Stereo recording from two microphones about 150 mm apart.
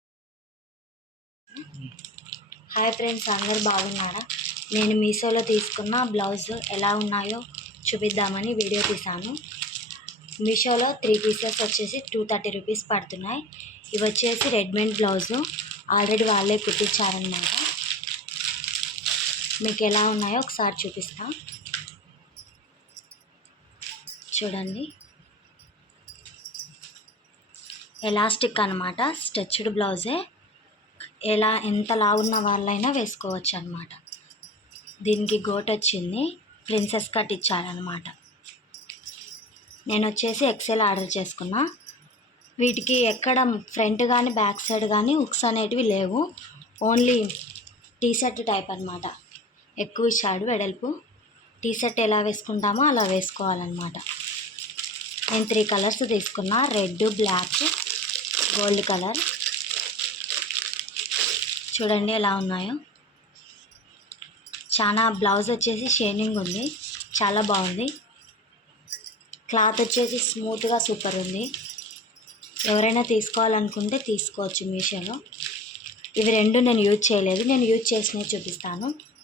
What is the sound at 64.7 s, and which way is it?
Speech, 40° left (ahead or behind).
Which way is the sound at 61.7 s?
40° left (ahead or behind).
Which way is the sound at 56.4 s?
40° left (ahead or behind).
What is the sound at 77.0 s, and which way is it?
Speech, 55° left (ahead or behind).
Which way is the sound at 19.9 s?
50° left (ahead or behind).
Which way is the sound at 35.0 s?
45° left (ahead or behind).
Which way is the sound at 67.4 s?
25° left (ahead or behind).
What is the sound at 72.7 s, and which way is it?
Speech, 45° left (ahead or behind).